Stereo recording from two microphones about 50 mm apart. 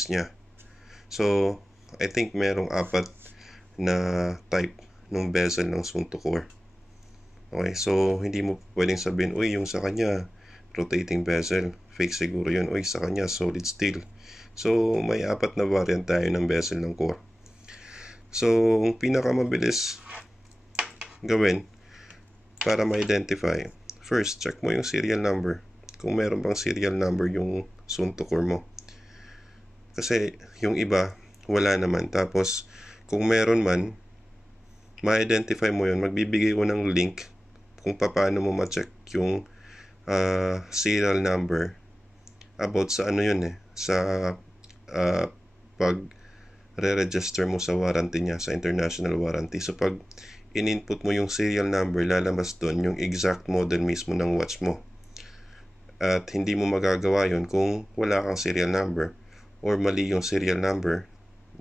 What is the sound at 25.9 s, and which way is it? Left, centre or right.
Speech, centre.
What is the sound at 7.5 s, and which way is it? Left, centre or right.
Speech, centre.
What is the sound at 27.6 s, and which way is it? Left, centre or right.
Clicking, centre.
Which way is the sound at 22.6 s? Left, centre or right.
Centre.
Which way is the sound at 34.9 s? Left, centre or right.
Centre.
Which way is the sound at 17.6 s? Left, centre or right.
Centre.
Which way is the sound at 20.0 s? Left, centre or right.
Centre.